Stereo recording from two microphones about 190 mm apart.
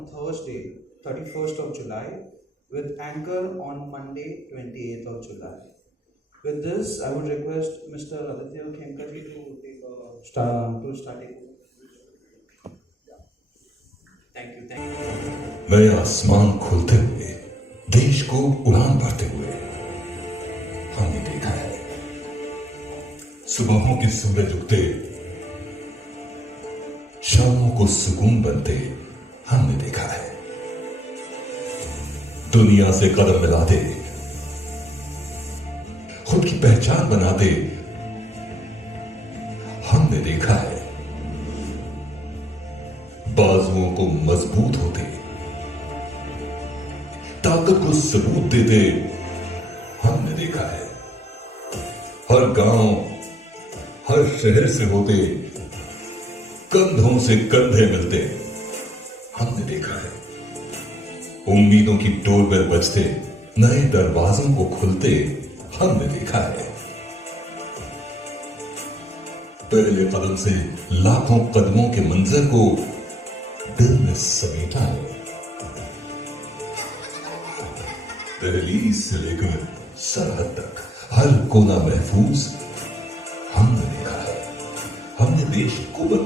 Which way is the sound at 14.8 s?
35° left (ahead or behind).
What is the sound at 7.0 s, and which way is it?
A man's voice, 15° right (ahead or behind).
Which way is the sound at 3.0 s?
Centre (ahead or behind).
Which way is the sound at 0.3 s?
Centre (ahead or behind).